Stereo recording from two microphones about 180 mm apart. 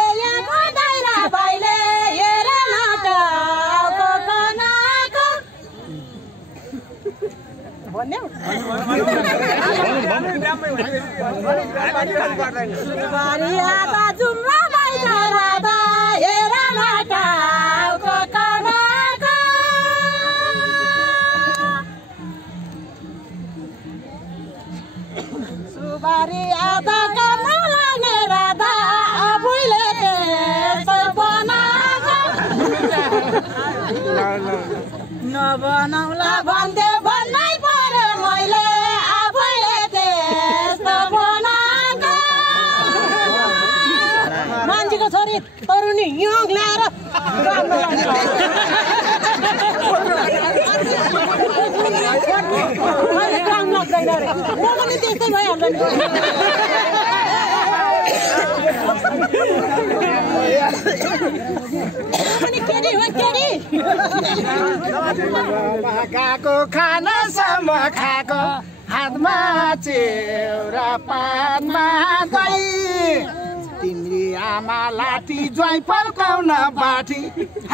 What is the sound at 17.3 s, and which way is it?
Child singing, 10° right (ahead or behind).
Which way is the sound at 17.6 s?
10° left (ahead or behind).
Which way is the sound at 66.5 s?
10° right (ahead or behind).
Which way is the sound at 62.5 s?
60° left (ahead or behind).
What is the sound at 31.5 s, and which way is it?
Music, 20° right (ahead or behind).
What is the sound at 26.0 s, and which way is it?
Music, 5° left (ahead or behind).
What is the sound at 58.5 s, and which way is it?
Chatter, 30° left (ahead or behind).